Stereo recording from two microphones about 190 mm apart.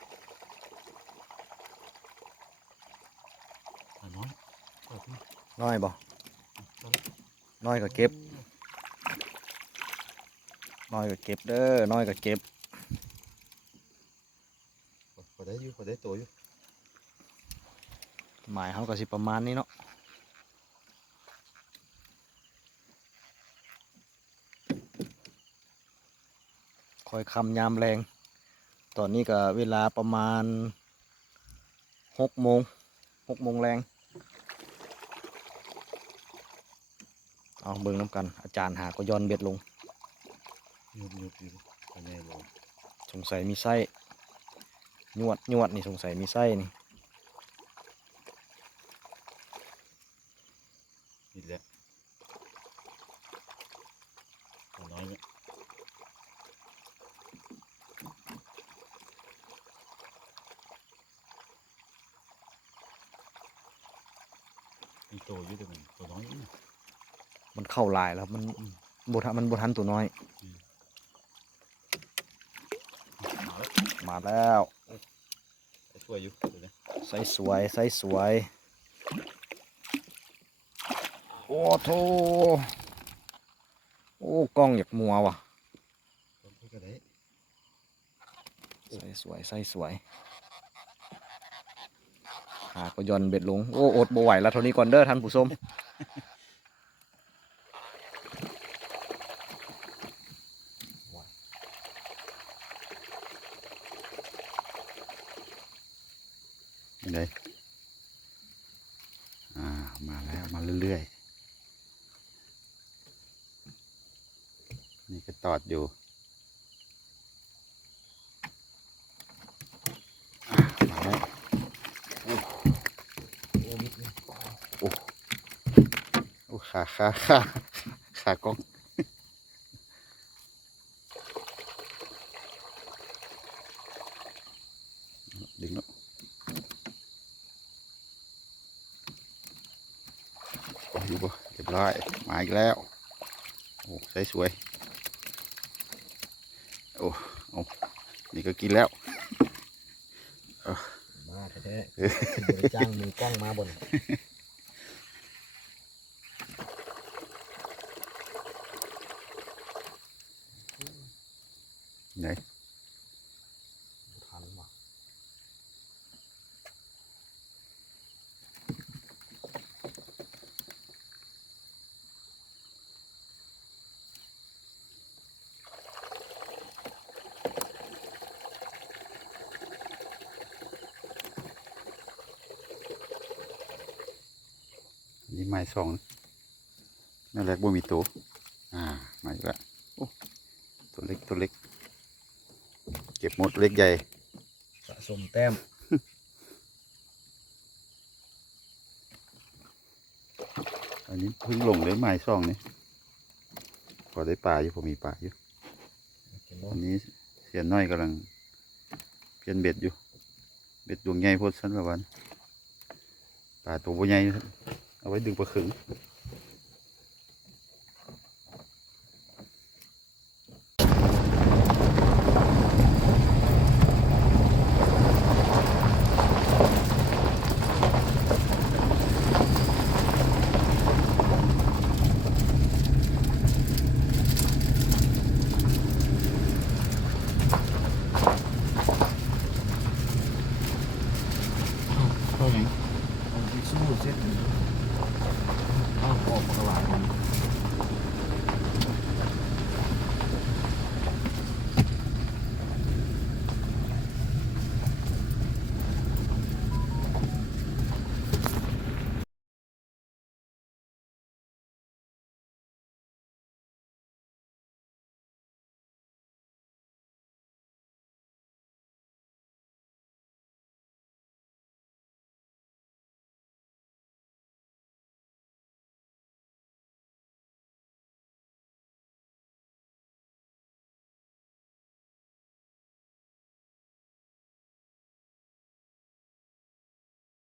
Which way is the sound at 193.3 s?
Centre (ahead or behind).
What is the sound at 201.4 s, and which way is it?
Speech, 25° left (ahead or behind).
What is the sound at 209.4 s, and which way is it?
Speech, centre (ahead or behind).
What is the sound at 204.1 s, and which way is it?
Speech, 5° right (ahead or behind).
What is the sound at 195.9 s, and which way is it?
Speech, 5° left (ahead or behind).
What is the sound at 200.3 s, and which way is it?
Water, 30° left (ahead or behind).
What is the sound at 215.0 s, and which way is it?
Speech, 15° right (ahead or behind).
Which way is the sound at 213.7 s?
5° right (ahead or behind).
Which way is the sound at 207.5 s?
Centre (ahead or behind).